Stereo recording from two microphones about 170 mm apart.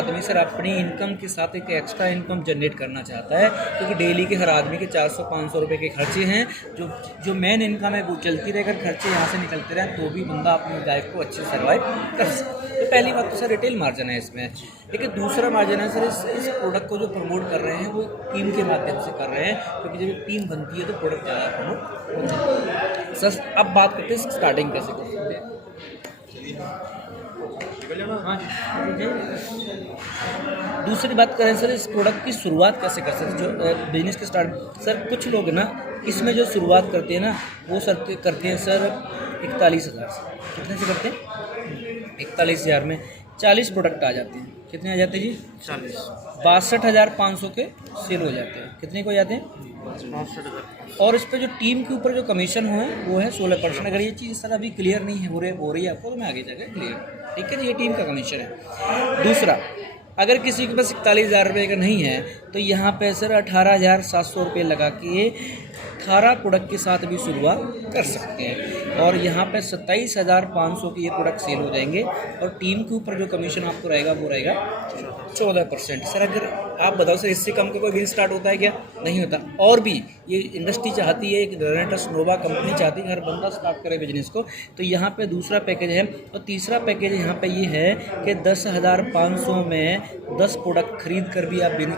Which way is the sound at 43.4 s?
85° right.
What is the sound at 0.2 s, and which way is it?
Speech, 70° right (ahead or behind).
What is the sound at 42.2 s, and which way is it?
A man's voice, 65° right (ahead or behind).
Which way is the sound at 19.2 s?
65° right (ahead or behind).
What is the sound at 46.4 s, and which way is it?
Speech, 85° right.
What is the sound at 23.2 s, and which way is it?
Speech, 70° right (ahead or behind).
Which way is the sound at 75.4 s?
60° right (ahead or behind).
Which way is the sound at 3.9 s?
60° right (ahead or behind).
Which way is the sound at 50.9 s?
85° right.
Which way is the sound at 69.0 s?
80° right.